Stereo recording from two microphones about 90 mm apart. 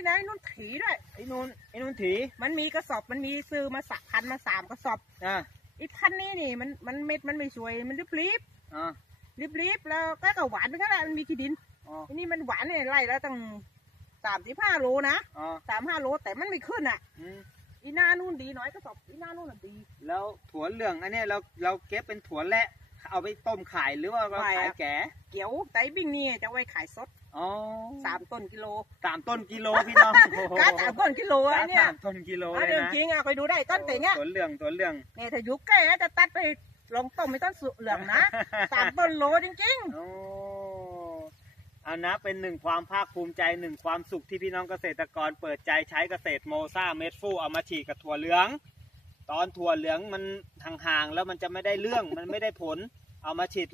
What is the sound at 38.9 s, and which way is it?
A woman's voice, 30° right (ahead or behind).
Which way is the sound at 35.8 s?
40° right (ahead or behind).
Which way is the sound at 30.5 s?
35° right (ahead or behind).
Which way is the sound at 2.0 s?
10° right (ahead or behind).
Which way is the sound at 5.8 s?
25° right (ahead or behind).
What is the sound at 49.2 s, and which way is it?
Speech, 15° left (ahead or behind).